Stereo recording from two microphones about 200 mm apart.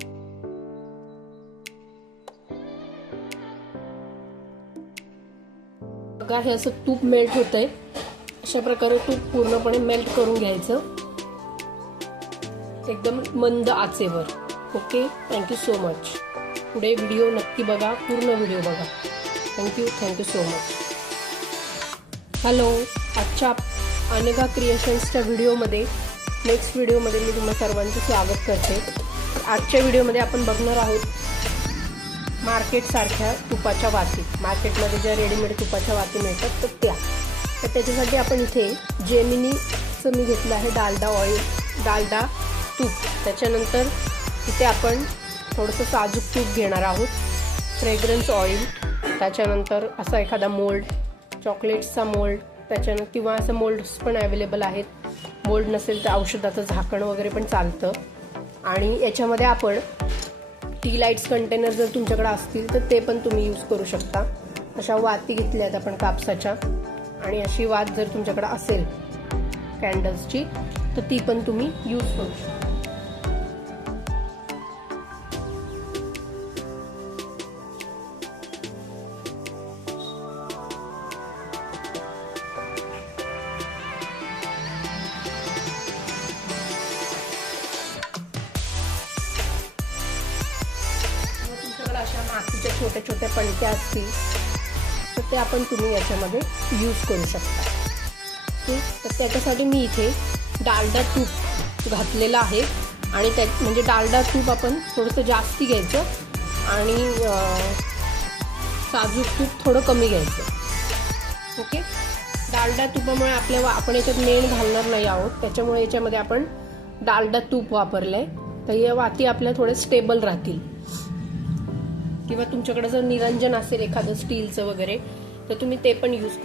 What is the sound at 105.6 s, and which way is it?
A woman's voice, 25° right (ahead or behind).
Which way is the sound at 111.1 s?
Centre (ahead or behind).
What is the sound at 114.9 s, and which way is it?
A woman's voice, 20° right (ahead or behind).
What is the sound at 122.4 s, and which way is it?
A woman's voice, 30° right (ahead or behind).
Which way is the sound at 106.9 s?
Centre (ahead or behind).